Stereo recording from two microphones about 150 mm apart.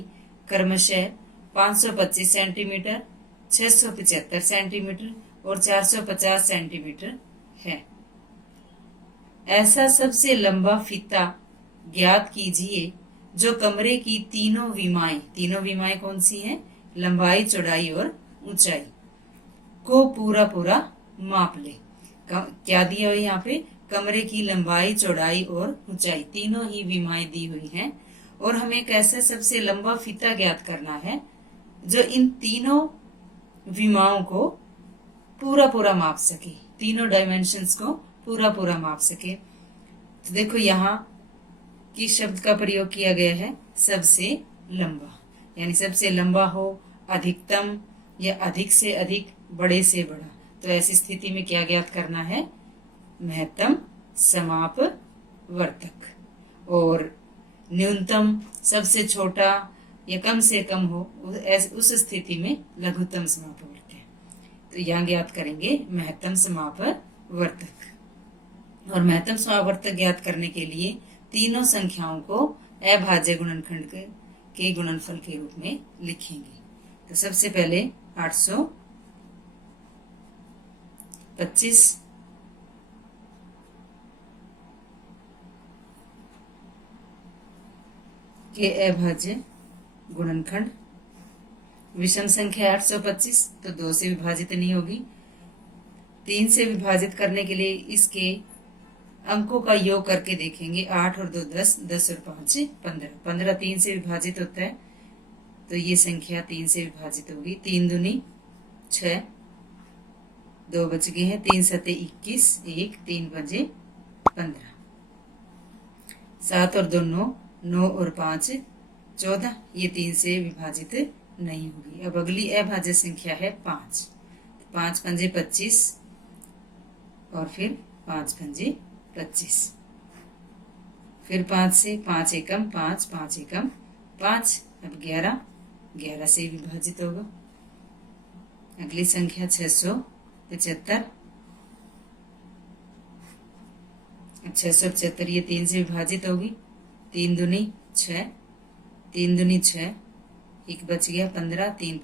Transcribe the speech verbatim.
क्रमशः पाँच सौ पच्चीस सेंटीमीटर, छह सौ पचहत्तर सेंटीमीटर और चार सौ पचास सेंटीमीटर है। ऐसा सबसे लंबा फीता ज्ञात कीजिए जो कमरे की तीनों विमाएं, तीनों विमाएं कौन सी हैं? लंबाई, चौड़ाई और ऊंचाई को पूरा पूरा माप ले। क्या दिया हुआ यहाँ पे? कमरे की लंबाई, चौड़ाई और ऊंचाई, तीनों ही विमाएं दी हुई हैं और हमें कैसे सबसे लंबा फीता ज्ञात करना है जो इन तीनों विमाओं को पूरा पूरा माप सके, तीनों डायमेंशंस को पूरा पूरा माप सके। तो देखो यहाँ किस शब्द का प्रयोग किया गया है? सबसे लंबा, यानी सबसे लंबा हो, अधिकतम या अधिक से अधिक, बड़े से बड़ा। तो ऐसी स्थिति में क्या ज्ञात करना है? महत्तम समापवर्तक। और न्यूनतम, सबसे छोटा या कम से कम हो, उस स्थिति में लघुत्तम समापवर्तक। तो यहाँ ज्ञात करेंगे महत्तम समापवर्तक। और महत्तम समापवर्तक ज्ञात करने के लिए तीनों संख्याओं को अभाज्य गुणनखंड के गुणनफल के रूप में लिखेंगे। तो सबसे पहले आठ सौ पच्चीस के अभाज्य गुणनखंड, विषम संख्या आठ सौ पच्चीस तो दो से विभाजित नहीं होगी। तीन से विभाजित करने के लिए इसके अंकों का योग करके देखेंगे। आठ और दो दस, दस और पांच पंद्रह, पंद्रह तीन से विभाजित होता है तो ये संख्या तीन से विभाजित होगी। तीन दूनी छह, दो बच गए हैं, तीन सते इक्कीस, एक, तीन बजे पंद्रह। सात और दो नौ, नौ और पांच चौदह, ये तीन से विभाजित नहीं होगी। अब अगली अभाज्य संख्या है पांच। पांच पंजे पच्चीस और फिर पांच पंजे पच्चीस, फिर पांच से, पांच एकम पांच, पांच एकम पांच। अब ग्यारह, ग्यारह से विभाजित होगा। अगली संख्या छह सौ पचहत्तर, छह सौ पचहत्तर ये तीन से विभाजित होगी। तीन दूनी छह, तीन दूनी छह, एक बच गया पंद्रह, तीन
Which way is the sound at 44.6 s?
50° right (ahead or behind).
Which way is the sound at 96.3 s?
60° right (ahead or behind).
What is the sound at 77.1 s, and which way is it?
A woman's voice, 70° right (ahead or behind).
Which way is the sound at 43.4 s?
60° right (ahead or behind).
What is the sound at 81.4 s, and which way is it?
Speech, 55° right (ahead or behind).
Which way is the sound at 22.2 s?
55° right (ahead or behind).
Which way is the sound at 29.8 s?
50° right (ahead or behind).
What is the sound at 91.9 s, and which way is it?
Speech, 60° right (ahead or behind).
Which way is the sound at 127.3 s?
70° right (ahead or behind).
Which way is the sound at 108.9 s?
65° right (ahead or behind).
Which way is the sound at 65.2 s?
55° right (ahead or behind).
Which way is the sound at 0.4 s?
50° right (ahead or behind).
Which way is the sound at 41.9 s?
60° right (ahead or behind).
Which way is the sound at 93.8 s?
65° right (ahead or behind).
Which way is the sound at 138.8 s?
65° right (ahead or behind).